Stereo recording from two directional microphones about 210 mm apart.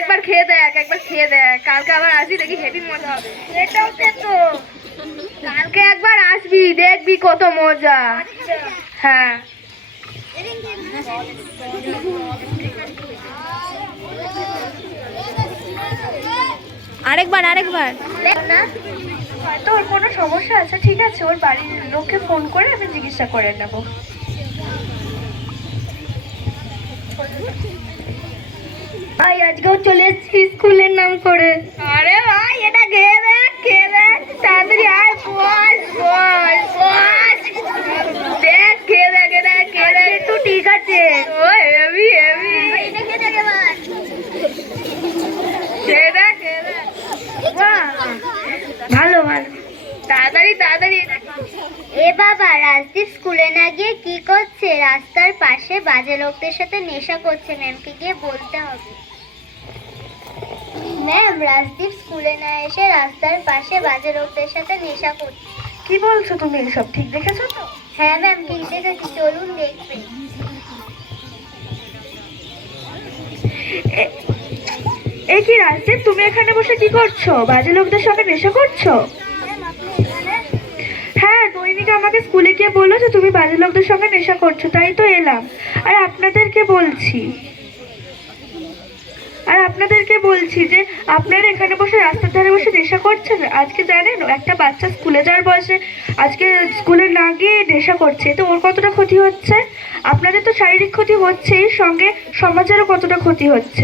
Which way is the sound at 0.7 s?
50° right (ahead or behind).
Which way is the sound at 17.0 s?
Centre (ahead or behind).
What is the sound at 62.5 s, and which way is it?
A child's voice, 15° right (ahead or behind).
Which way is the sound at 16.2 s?
25° left (ahead or behind).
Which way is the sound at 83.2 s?
40° right (ahead or behind).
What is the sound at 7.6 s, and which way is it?
Speech, 45° right (ahead or behind).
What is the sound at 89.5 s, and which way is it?
A woman's voice, 40° right (ahead or behind).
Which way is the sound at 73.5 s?
40° right (ahead or behind).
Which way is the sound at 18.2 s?
20° right (ahead or behind).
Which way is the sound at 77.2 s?
40° right (ahead or behind).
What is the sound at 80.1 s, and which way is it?
Children playing, 45° right (ahead or behind).